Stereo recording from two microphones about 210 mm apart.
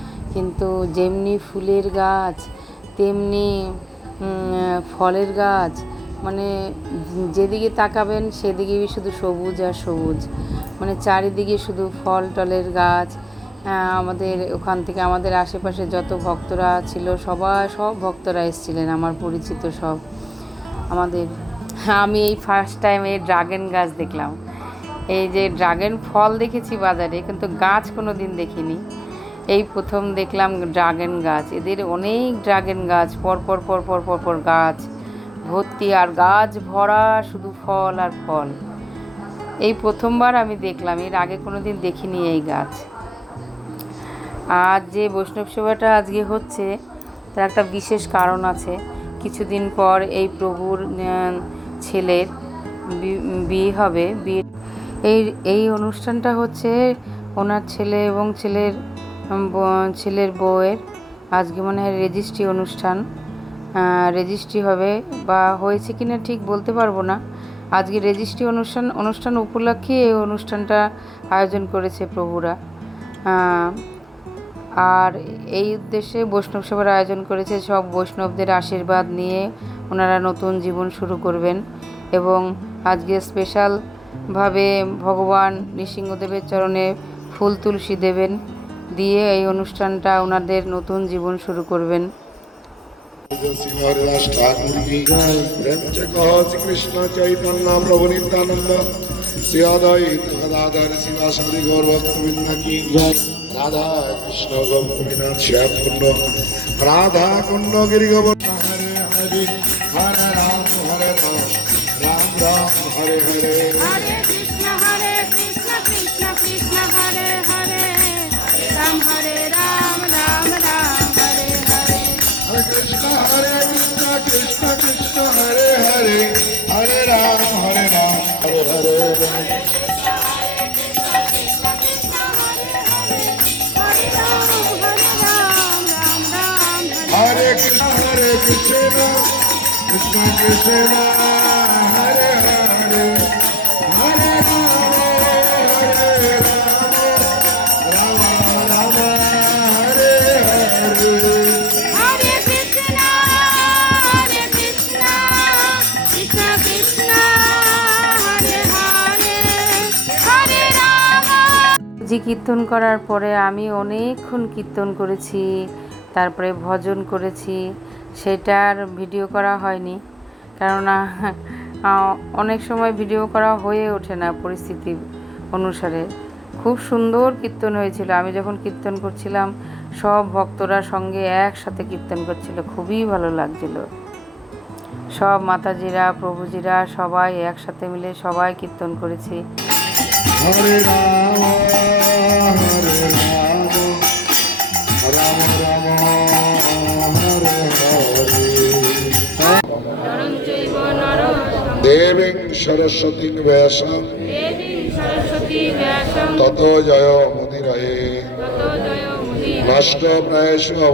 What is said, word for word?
কিন্তু যেমনি ফুলের গাছ তেমনি ফলের গাছ, মানে যেদিকে তাকাবেন সেদিকেই শুধু সবুজ আর সবুজ, মানে চারিদিকে শুধু ফল টলের গাছ। আমাদের ওখান থেকে আমাদের আশেপাশে যত ভক্তরা ছিল সবাই সব ভক্তরা এসেছিলেন, আমার পরিচিত সব। আমাদের আমি এই ফার্স্ট টাইম এই ড্রাগন গাছ দেখলাম। এই যে ড্রাগন ফল দেখেছি বাজারে, কিন্তু গাছ কোনো দিন দেখিনি, এই প্রথম দেখলাম ড্রাগন গাছ। এদের অনেক ড্রাগন গাছ, পরপর পরপর পরপর গাছ ভর্তি, আর গাছ ভরা শুধু ফল আর ফল। এই প্রথমবার আমি দেখলাম, এর আগে কোনো দিন দেখিনি এই গাছ। আর যে বৈষ্ণব সেবাটা আজকে হচ্ছে তার একটা বিশেষ কারণ আছে। কিছুদিন পর এই প্রভুর ছেলের বিয়ে হবে। বিয়ে এই এই অনুষ্ঠানটা হচ্ছে ওনার ছেলে এবং ছেলের ছেলের বউয়ের আজকে মনে হয় রেজিস্ট্রি অনুষ্ঠান, রেজিস্ট্রি হবে বা হয়েছে কিনা ঠিক বলতে পারবো না। আজকে রেজিস্ট্রি অনুষ্ঠান অনুষ্ঠান উপলক্ষে এই অনুষ্ঠানটা আয়োজন করেছে প্রভুরা, আর এই উদ্দেশ্যে বৈষ্ণব সেবার আয়োজন করেছে। সব বৈষ্ণবদের আশীর্বাদ নিয়ে ওনারা নতুন জীবন শুরু করবেন। এবং আজকে স্পেশালভাবে ভগবান নৃসিংহদেবের চরণে ফুল তুলসী দেবেন, দিয়ে এই অনুষ্ঠানটা ওনাদের নতুন জীবন শুরু করবেন। কৃষ্ণ চৈতন্য প্রভু নিত্যানন্দ শ্রীঅদ্বৈত গদাধর শিবাসাদি গৌর ভক্তবৃন্দ কি জয়। রাধা কৃষ্ণ গোপীনাথ শ্যামকুণ্ড রাধা কুণ্ড গিরি গোবর্ধন হরে হরে হরে রাম হরে রাম রাম রাম হরে হরে হরে কৃষ্ণ হরে কৃষ্ণ কৃষ্ণ কৃষ্ণ হরে হরে রাম হরে রাম রাম রাম হরে হরে হরে কৃষ্ণ হরে কৃষ্ণ কৃষ্ণ কৃষ্ণ হরে হরে হরে রাম হরে Ram Hare Hare Hare Krishna, Hare Krishna, Krishna Krishna, Hare Hare, Hare Rama, Hare Rama, Rama Rama, Hare Hare. Hare Krishna, Hare Krishna, Krishna Krishna, Hare Hare, Hare Rama. জি কীর্তন করার পরে আমি অনেকক্ষণ কীর্তন করেছি, তারপরে ভজন করেছি, সেটার ভিডিও করা হয়নি, কেননা অনেক সময় ভিডিও করা হয়ে ওঠে না পরিস্থিতি অনুসারে। খুব সুন্দর কীর্তন হয়েছিল। আমি যখন কীর্তন করছিলাম সব ভক্তরা সঙ্গে একসাথে কীর্তন করছিল, খুবই ভালো লাগছিল। সব মাতাজিরা প্রভুজিরা সবাই একসাথে মিলে সবাই কীর্তন করেছি। হরে রাম হরে রাম রাম রাম হরে হরে দেবীং সরস্বতী ব্যাসং ততো জয় মুদিরয়ে নষ্ট প্রায়েষু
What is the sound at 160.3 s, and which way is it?
Music, centre (ahead or behind).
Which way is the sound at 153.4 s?
Centre (ahead or behind).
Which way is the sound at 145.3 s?
55° left (ahead or behind).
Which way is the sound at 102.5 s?
35° left (ahead or behind).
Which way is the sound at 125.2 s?
50° left (ahead or behind).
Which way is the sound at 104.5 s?
30° left (ahead or behind).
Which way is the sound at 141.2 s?
50° left (ahead or behind).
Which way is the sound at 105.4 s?
55° left (ahead or behind).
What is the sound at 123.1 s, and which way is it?
Music, 55° left (ahead or behind).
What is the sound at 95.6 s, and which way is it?
Jingle bell, 60° left (ahead or behind).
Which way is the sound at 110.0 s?
45° left (ahead or behind).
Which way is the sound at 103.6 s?
25° left (ahead or behind).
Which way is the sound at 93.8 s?
40° left (ahead or behind).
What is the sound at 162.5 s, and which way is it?
A woman's voice, centre (ahead or behind).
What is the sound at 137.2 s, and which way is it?
Music, 40° left (ahead or behind).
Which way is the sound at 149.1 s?
45° left (ahead or behind).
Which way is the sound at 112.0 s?
45° left (ahead or behind).